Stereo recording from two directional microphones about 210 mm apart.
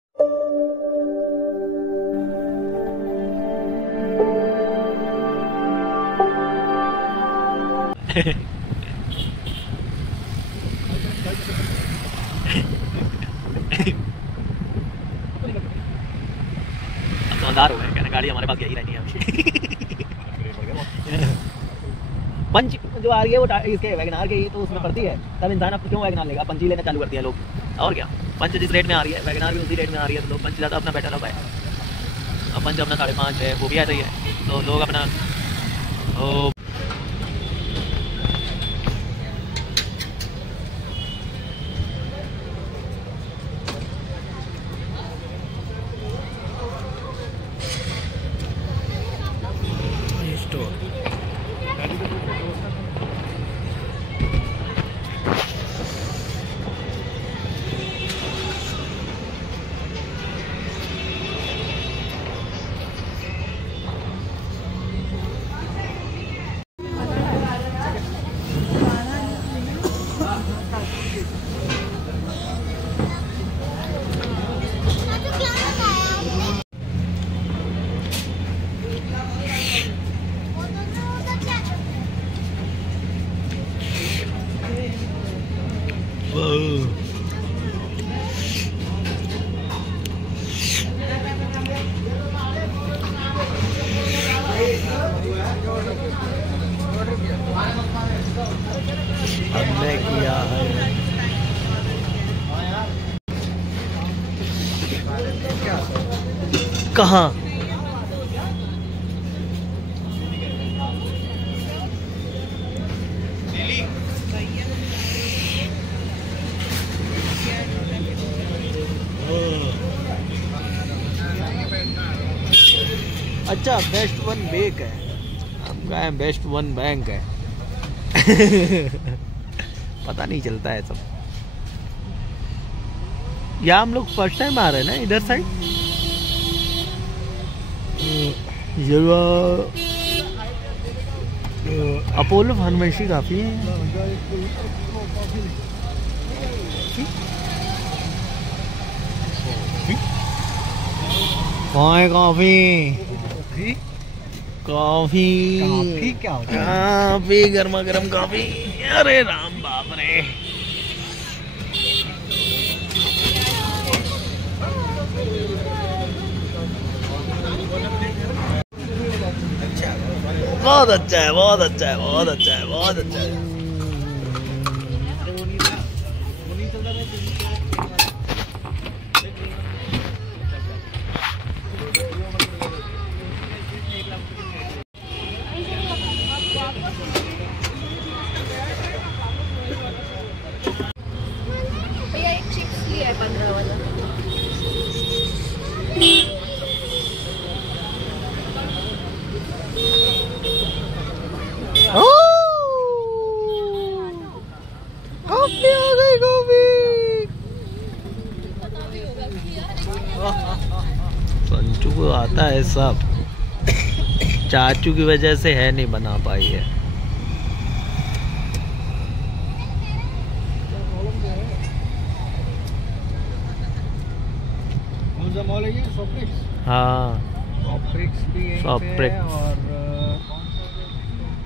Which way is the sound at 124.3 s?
15° right (ahead or behind).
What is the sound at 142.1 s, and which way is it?
Speech, 15° right (ahead or behind).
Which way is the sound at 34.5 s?
5° right (ahead or behind).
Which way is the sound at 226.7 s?
10° left (ahead or behind).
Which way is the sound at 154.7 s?
30° right (ahead or behind).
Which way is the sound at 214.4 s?
5° right (ahead or behind).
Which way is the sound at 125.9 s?
20° right (ahead or behind).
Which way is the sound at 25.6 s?
10° left (ahead or behind).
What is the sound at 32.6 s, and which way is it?
Speech, 5° left (ahead or behind).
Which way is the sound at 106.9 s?
5° right (ahead or behind).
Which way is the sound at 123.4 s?
20° right (ahead or behind).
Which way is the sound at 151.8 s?
35° right (ahead or behind).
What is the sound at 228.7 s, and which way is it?
Speech, centre (ahead or behind).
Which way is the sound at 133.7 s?
5° right (ahead or behind).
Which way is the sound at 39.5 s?
55° left (ahead or behind).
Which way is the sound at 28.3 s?
5° right (ahead or behind).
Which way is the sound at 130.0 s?
15° right (ahead or behind).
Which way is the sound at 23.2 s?
10° left (ahead or behind).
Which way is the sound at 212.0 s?
10° right (ahead or behind).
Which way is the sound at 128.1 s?
15° right (ahead or behind).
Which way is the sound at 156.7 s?
10° right (ahead or behind).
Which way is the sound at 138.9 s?
15° right (ahead or behind).